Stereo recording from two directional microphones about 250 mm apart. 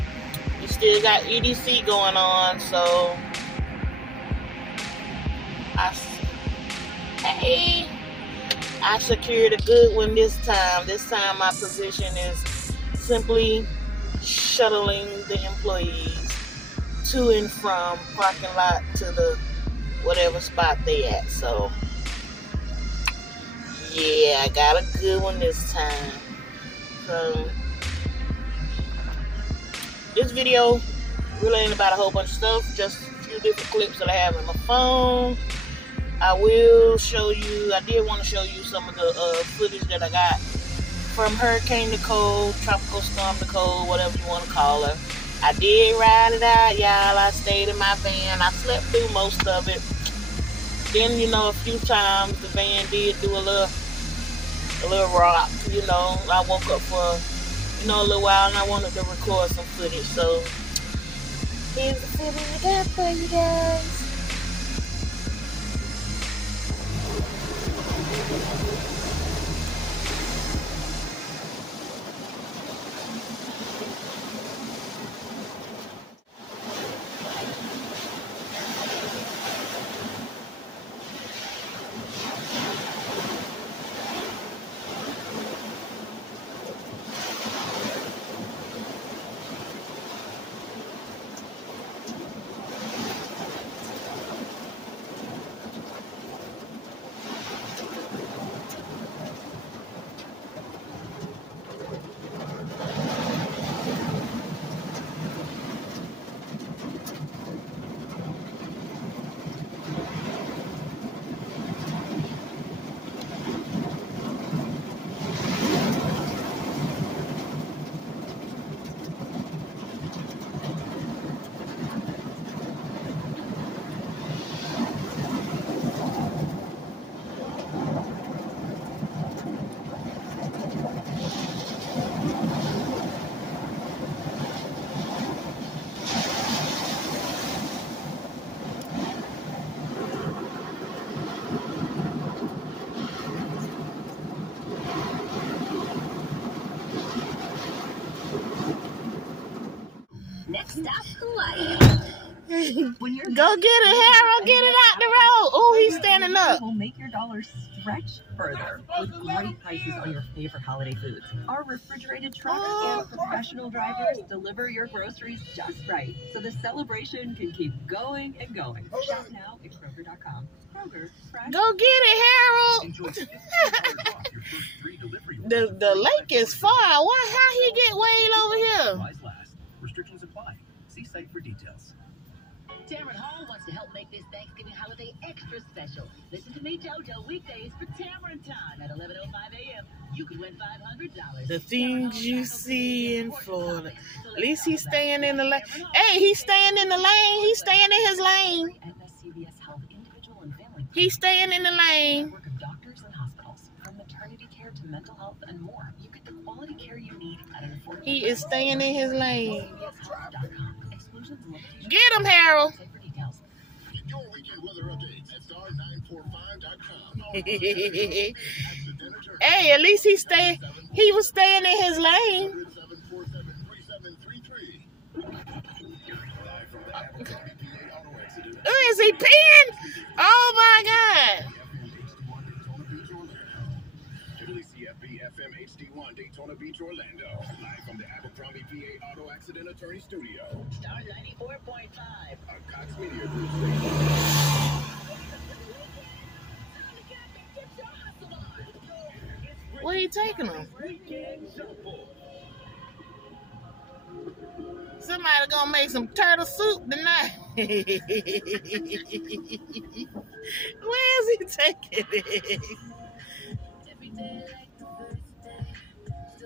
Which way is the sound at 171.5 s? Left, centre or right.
Centre.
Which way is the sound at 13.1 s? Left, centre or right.
Centre.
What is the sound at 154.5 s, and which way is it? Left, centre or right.
Child singing, centre.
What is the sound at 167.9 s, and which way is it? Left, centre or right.
Speech, left.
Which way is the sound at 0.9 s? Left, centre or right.
Centre.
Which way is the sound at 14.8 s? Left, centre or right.
Centre.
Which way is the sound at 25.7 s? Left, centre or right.
Centre.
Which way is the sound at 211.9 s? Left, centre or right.
Centre.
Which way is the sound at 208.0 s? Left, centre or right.
Centre.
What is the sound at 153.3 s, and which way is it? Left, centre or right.
A woman's voice, centre.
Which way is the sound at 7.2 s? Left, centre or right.
Centre.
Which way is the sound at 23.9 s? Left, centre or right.
Centre.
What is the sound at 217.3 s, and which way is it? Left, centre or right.
Speech, centre.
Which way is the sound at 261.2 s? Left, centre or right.
Centre.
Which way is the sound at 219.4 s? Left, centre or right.
Centre.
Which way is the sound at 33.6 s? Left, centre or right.
Centre.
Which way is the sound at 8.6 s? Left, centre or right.
Centre.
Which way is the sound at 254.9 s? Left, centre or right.
Centre.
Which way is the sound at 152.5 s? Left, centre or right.
Centre.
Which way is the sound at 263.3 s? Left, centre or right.
Centre.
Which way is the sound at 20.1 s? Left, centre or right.
Centre.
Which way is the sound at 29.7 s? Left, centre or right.
Centre.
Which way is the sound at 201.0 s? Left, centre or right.
Centre.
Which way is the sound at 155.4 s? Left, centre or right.
Centre.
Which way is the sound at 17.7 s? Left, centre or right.
Centre.